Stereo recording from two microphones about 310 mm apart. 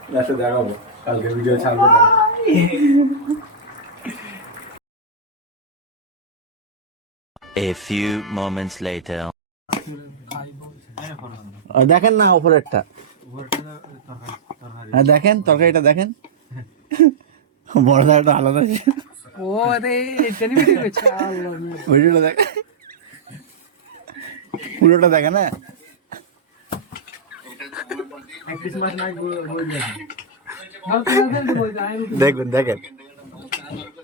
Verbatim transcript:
লাস্টে দেখাবো, কালকে ভিডিও ছাড়বো না। A few moments later. দেখেন না উপরেরটা, হ্যাঁ দেখেন তরকারিটা দেখেন, বড়দাটা আলাদা। ওরে ভিডিওটা দেখ, পুরোটা দেখে না। দেখুন দেখেন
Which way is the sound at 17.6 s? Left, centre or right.
Right.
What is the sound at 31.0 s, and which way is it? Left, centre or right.
A man's voice, centre.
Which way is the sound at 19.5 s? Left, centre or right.
Centre.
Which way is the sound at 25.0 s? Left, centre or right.
Right.